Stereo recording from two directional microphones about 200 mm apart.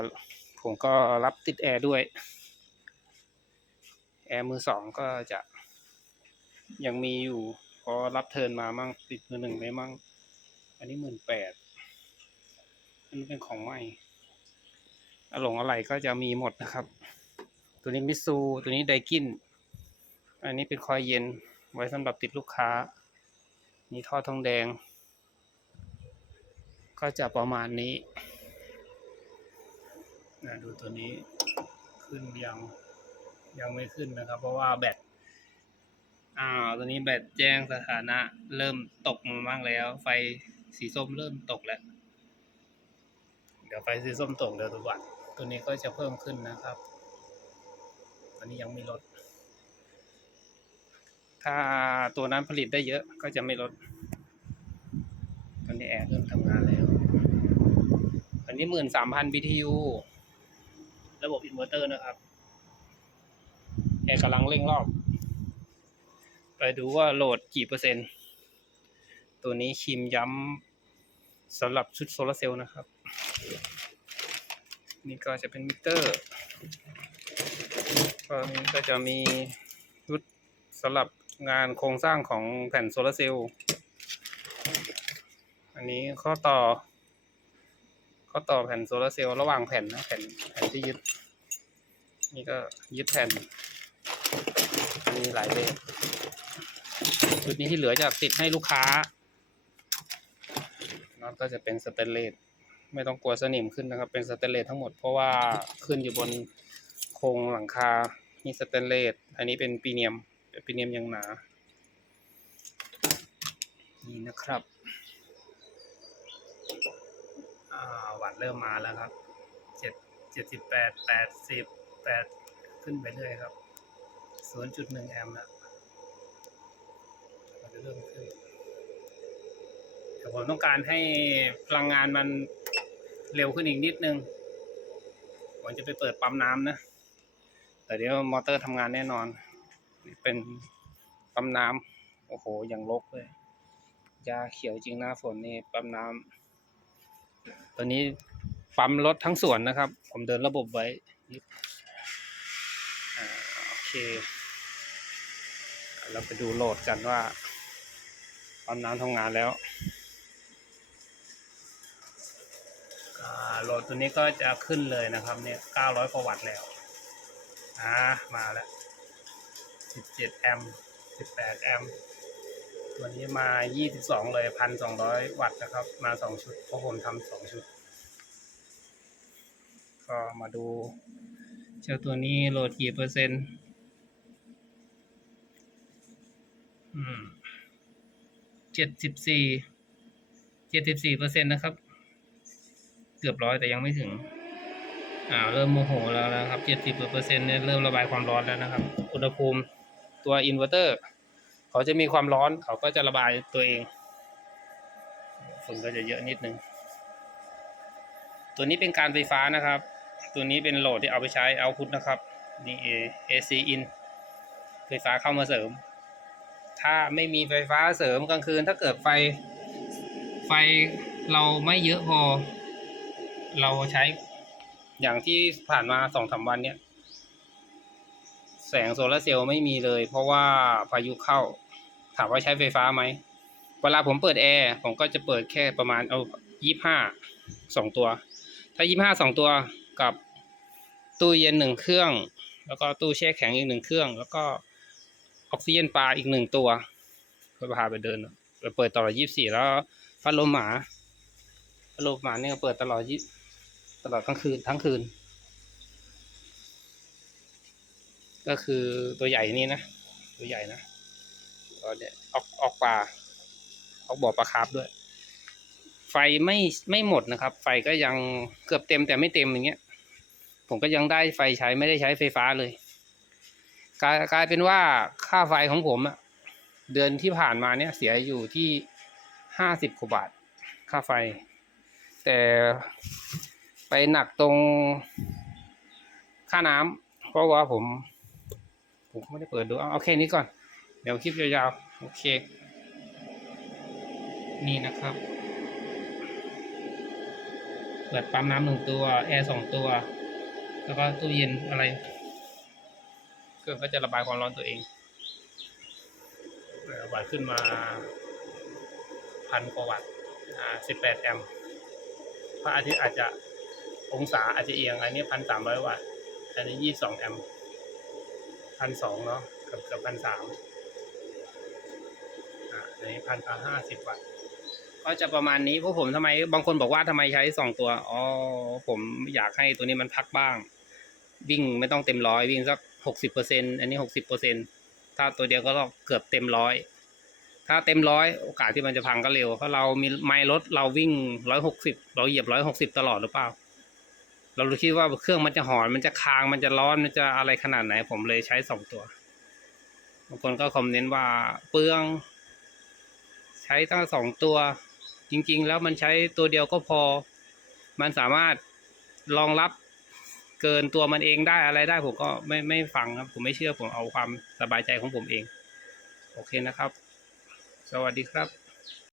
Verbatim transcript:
ผมก็รับติดแอร์ด้วยแอร์มือสองก็จะยังมีอยู่ก็รับเทิร์นมามั่งติดมือหนึ่งได้มั่งอันนี้หมื่นแปดอันนี้เป็นของใหม่อะหลงอะไรก็จะมีหมดนะครับตัวนี้มิตซูตัวนี้ไดกินอันนี้เป็นคอยเย็นไว้สำหรับติดลูกค้านี่ท่อทองแดงก็จะประมาณนี้นะดูตัวนี้ขึ้นยังยังไม่ขึ้นนะครับเพราะว่าแบตอ่าตัวนี้แบตแจ้งสถานะเริ่มตกมาบ้างแล้วไฟสีส้มเริ่มตกแล้วเดี๋ยวไฟสีส้มตกเดี๋ยวตัววัดตัวนี้ก็จะเพิ่มขึ้นนะครับตอนนี้ยังไม่ลดถ้าตัวนั้นผลิตได้เยอะก็จะไม่ลดตอนนี้แอร์เริ่มทำงานแล้วอันนี้หมื่นสามพัน บี ที ยู ระบบอินเวอร์เตอร์นะครับแอร์กำลังเร่งรอบไปดูว่าโหลดกี่เปอร์เซ็นต์ตัวนี้คิมย้ำสำหรับชุดโซลาร์เซลล์นะครับนี่ก็จะเป็นมิเตอร์ก็นี้ก็จะมีชุดสำหรับงานโครงสร้างของแผ่นโซลาร์เซลล์อันนี้ข้อต่อข้อต่อแผ่นโซลาร์เซลล์ระหว่างแผ่นนะแผ่นแผ่นที่ยึดนี่ก็ยึดแผ่นมีหลายแบบชุดนี้ที่เหลือจะติดให้ลูกค้าน็อตก็จะเป็นสเตนเลสไม่ต้องกลัวสนิมขึ้นนะครับเป็นสเตนเลสทั้งหมดเพราะว่าขึ้นอยู่บนโครงหลังคานี่สเตนเลสอันนี้เป็นปีเนียมเป็นปีเนียมยังหนานี่นะครับอ่าวัดเริ่มมาแล้วครับเจ็ดเจ็ดสิบแปดแปดสิบแปดขึ้นไปเรื่อยครับศูนย์จุดหนึ่งแอมป์นะมันจะเริ่มขึ้นแต่ผมต้องการให้พลังงานมันเร็วขึ้นอีกนิดนึงผมจะไปเปิดปั๊มน้ำนะแต่เดี๋ยวมอเตอร์ทำงานแน่นอนเป็นปั๊มน้ำโอ้โหอย่างรกเลยยาเขียวจริงหน้าฝนนี่ปั๊มน้ำตัวนี้ปั๊มรถทั้งสวนนะครับผมเดินระบบไว้อ่าโอเคเราไปดูโหลดกันว่าปั๊มน้ำทำงานแล้วโหลดตัวนี้ก็จะขึ้นเลยนะครับเนี่ยเก้าร้อยกว่าวัตต์แล้วอ่ามาแล้วสิบเจ็ดแอมป์สิบแปดแอมป์ตัวนี้มายี่สิบสองเลย หนึ่งพันสองร้อย วัตต์นะครับมาสองชุดเพราะผมทำสองชุดก็มาดูเจ้าตัวนี้โหลดกี่เปอร์เซ็นต์ อืมเจ็ดสิบสี่เจ็ดสิบสี่เปอร์เซ็นต์นะครับเกือบร้อยแต่ยังไม่ถึงอ่าเริ่มโมโหแล้วนะครับเจ็ดสิบเปอร์เซ็นต์เนี่ยเริ่มระบายความร้อนแล้วนะครับอุณหภูมิตัวอินเวอร์เตอร์เขาจะมีความร้อนเขาก็จะระบายตัวเองฝุ่นก็จะเยอะนิดนึงตัวนี้เป็นการไฟฟ้านะครับตัวนี้เป็นโหลดที่เอาไปใช้เอาพุทนะครับนี่ เอ ซี in ไฟฟ้าเข้ามาเสริมถ้าไม่มีไฟฟ้าเสริมกลางคืนถ้าเกิดไฟไฟเราไม่เยอะพอเราใช้อย่างที่ผ่านมาสองสามวันเนี้ยแสงโซลาร์เซลล์ไม่มีเลยเพราะว่าพายุเข้าถามว่าใช้ไฟฟ้าไหมเวลาผมเปิดแอร์ผมก็จะเปิดแค่ประมาณเอายี่สิบห้าสองตัวถ้ายี่สิบห้าสองตัวกับตู้เย็นหนึ่งเครื่องแล้วก็ตู้แช่แข็งอีกหนึ่งเครื่องแล้วก็ออกซิเจนปลาอีกหนึ่งตัวก็พาไปเดินไปเปิดตลอดยี่สิบสี่แล้วพัดลมหมาพัดลมหมาเนี่ยเปิดตลอดยี่ตลอดทั้งคืนทั้งคืนก็คือตัวใหญ่นี่นะตัวใหญ่นะก็เนี่ยออกออกปลาออกบ่อปลาคาร์ฟด้วยไฟไม่ไม่หมดนะครับไฟก็ยังเกือบเต็มแต่ไม่เต็มอย่างเงี้ยผมก็ยังได้ไฟใช้ไม่ได้ใช้ไฟฟ้าเลยกลายกลายเป็นว่าค่าไฟของผมอะเดือนที่ผ่านมาเนี่ยเสียอยู่ที่ห้าสิบกว่าบาทค่าไฟแต่ไปหนักตรงค่าน้ำเพราะว่าผมผมไม่ได้เปิดดูเอาแค่นี้ก่อนเดี๋ยวคลิปยาวๆโอเคนี่นะครับเปิดปั๊มน้ำหนึ่งตัวแอร์สองตัวแล้วก็ตู้เย็นอะไรเครื่องก็จะระบายความร้อนตัวเองระบายขึ้นมาพันกว่าวัตต์อ่าสิบแปดแอมป์พระอาทิตย์อาจจะองศาอาจจะเอียงอันนี้พันสามร้อยวัตต์อันนี้ยี่สิบสองแอมป์พันสองเนาะเกือบเกือบพันสามอ่าอันนี้พันห้าสิบวัตต์ก็จะประมาณนี้พวกผมทำไมบางคนบอกว่าทำไมใช้สองตัวอ๋อผมอยากให้ตัวนี้มันพักบ้างวิ่งไม่ต้องเต็มร้อยวิ่งสักหกสิบเปอร์เซ็นต์อันนี้หกสิบเปอร์เซ็นต์ถ้าตัวเดียวก็เกือบเต็มร้อยถ้าเต็มร้อยโอกาสที่มันจะพังก็เร็วเพราะเรามีไมล์รถเราวิ่งร้อยหกสิบเราเหยียบร้อยหกสิบตลอดหรือเปล่าเราคิดว่าเครื่องมันจะหอนมันจะค้างมันจะร้อนมันจะอะไรขนาดไหนผมเลยใช้สองตัวบางคนก็คอมเมนต์ว่าเปลืองใช้ตั้งสองตัวจริงๆแล้วมันใช้ตัวเดียวก็พอมันสามารถรองรับเกินตัวมันเองได้อะไรได้ผมก็ไม่ไม่ฟังครับผมไม่เชื่อผมเอาความสบายใจของผมเองโอเคนะครับสวัสดีครับ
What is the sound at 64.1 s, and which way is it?
Speech, 25° right (ahead or behind).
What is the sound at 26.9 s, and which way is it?
Speech, 20° right (ahead or behind).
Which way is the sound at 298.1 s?
10° left (ahead or behind).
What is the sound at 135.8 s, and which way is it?
Speech, 15° left (ahead or behind).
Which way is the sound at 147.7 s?
20° right (ahead or behind).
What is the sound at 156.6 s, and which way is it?
Speech, 15° right (ahead or behind).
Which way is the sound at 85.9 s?
10° right (ahead or behind).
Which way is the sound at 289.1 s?
5° right (ahead or behind).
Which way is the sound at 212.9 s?
Centre (ahead or behind).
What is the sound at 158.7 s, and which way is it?
Speech, 20° right (ahead or behind).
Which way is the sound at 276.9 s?
15° right (ahead or behind).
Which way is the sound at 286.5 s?
10° right (ahead or behind).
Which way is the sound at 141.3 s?
20° right (ahead or behind).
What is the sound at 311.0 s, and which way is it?
Speech, 20° left (ahead or behind).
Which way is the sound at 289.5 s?
25° right (ahead or behind).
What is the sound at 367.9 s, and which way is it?
Speech, 15° left (ahead or behind).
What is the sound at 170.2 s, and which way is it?
Speech, 20° left (ahead or behind).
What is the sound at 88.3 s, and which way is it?
Speech, 10° right (ahead or behind).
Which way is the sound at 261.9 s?
Centre (ahead or behind).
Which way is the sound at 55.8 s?
15° right (ahead or behind).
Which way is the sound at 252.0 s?
10° left (ahead or behind).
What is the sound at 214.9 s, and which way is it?
Speech, 5° right (ahead or behind).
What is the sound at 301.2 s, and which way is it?
A man's voice, 5° left (ahead or behind).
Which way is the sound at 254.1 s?
Centre (ahead or behind).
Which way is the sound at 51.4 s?
5° right (ahead or behind).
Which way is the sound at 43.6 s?
Centre (ahead or behind).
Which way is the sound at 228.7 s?
10° right (ahead or behind).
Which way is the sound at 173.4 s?
20° left (ahead or behind).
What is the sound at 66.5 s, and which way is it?
Speech, 25° right (ahead or behind).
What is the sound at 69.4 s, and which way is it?
Speech, 5° right (ahead or behind).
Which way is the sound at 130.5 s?
15° left (ahead or behind).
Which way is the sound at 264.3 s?
10° right (ahead or behind).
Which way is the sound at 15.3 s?
5° right (ahead or behind).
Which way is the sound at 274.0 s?
Centre (ahead or behind).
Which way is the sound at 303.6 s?
5° right (ahead or behind).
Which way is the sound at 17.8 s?
20° right (ahead or behind).